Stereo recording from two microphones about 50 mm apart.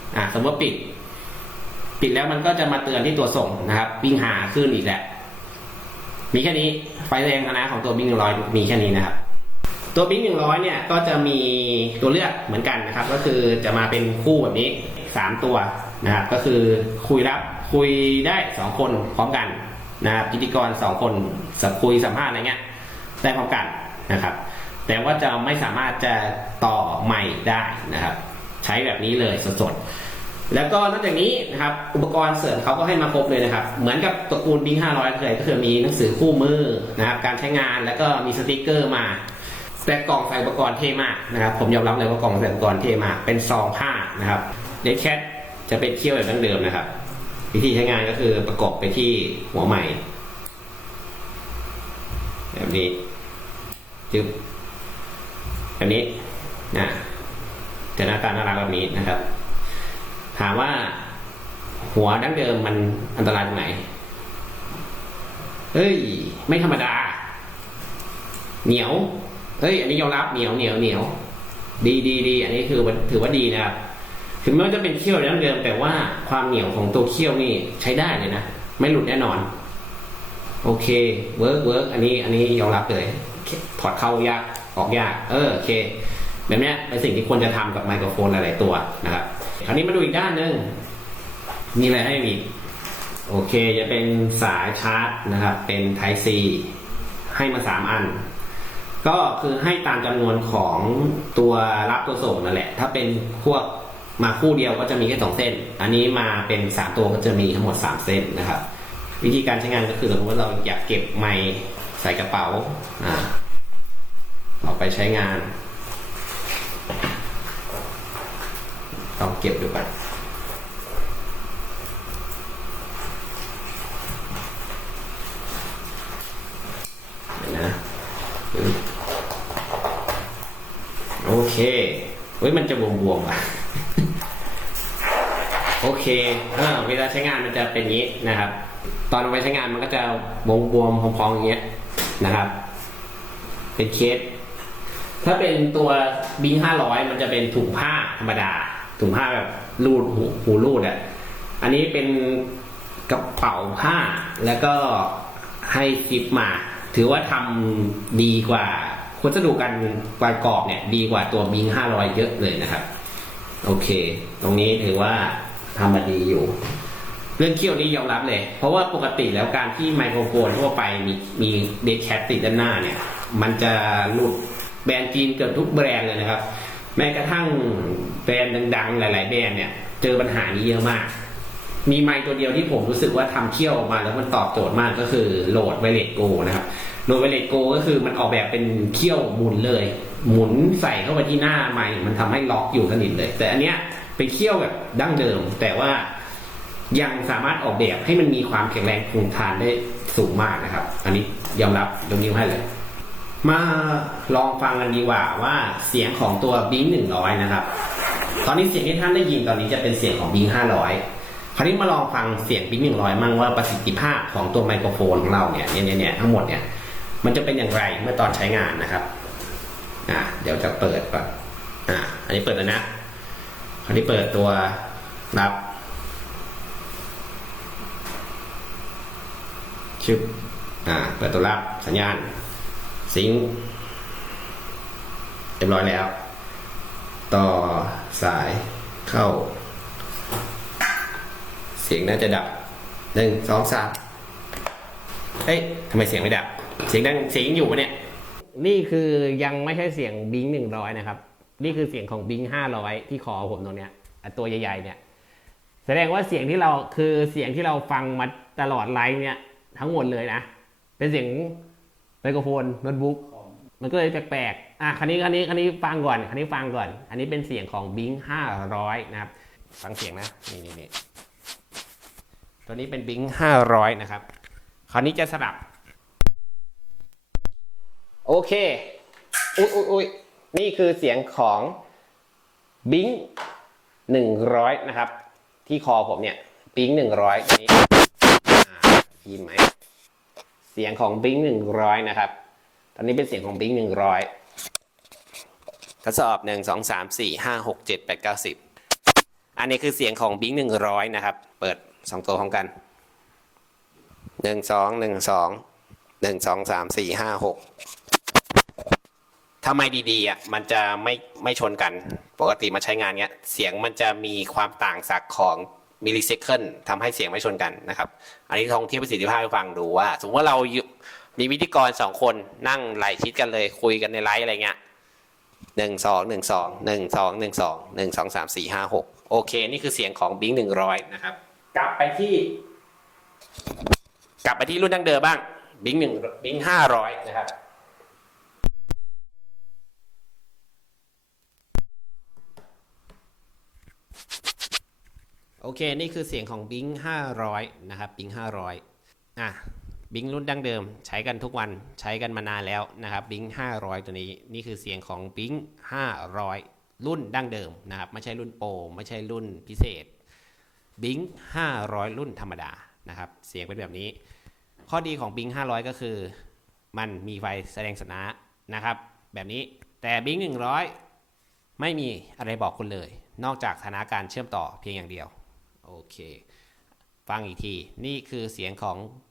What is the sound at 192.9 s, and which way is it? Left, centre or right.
Speech, right.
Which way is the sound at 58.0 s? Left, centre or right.
Centre.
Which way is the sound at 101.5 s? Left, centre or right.
Right.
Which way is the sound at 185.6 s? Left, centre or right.
Centre.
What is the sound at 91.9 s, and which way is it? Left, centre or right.
Speech, centre.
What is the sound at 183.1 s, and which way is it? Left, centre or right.
Speech, centre.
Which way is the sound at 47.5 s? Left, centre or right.
Right.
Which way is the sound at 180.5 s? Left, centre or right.
Right.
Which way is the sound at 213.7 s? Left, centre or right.
Right.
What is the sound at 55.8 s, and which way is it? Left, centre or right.
Speech, centre.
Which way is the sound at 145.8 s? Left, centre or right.
Right.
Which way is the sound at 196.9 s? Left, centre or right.
Right.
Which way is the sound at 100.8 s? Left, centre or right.
Centre.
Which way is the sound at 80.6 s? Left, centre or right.
Right.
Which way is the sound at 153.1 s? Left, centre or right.
Right.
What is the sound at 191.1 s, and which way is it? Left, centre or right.
Speech, right.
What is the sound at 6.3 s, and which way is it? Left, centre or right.
A man's voice, right.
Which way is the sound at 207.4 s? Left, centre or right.
Right.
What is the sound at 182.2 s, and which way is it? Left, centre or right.
Speech, right.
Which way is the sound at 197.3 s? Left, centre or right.
Centre.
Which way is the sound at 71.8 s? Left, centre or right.
Right.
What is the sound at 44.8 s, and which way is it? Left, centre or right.
Speech, right.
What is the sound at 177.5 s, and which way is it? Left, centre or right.
A man's voice, centre.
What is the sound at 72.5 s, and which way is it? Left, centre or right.
Speech, centre.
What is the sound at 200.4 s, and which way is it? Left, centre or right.
Speech, centre.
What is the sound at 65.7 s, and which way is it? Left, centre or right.
Speech, right.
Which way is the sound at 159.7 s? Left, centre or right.
Centre.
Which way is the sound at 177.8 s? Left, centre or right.
Right.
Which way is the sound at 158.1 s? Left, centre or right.
Right.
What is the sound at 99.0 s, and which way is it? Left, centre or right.
Speech, right.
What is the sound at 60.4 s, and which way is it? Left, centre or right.
Speech, centre.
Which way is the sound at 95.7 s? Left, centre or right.
Right.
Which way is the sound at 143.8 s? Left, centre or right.
Right.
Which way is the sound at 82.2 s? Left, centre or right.
Centre.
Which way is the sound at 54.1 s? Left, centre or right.
Right.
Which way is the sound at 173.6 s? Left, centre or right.
Right.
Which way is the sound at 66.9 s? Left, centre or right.
Centre.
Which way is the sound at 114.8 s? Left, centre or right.
Right.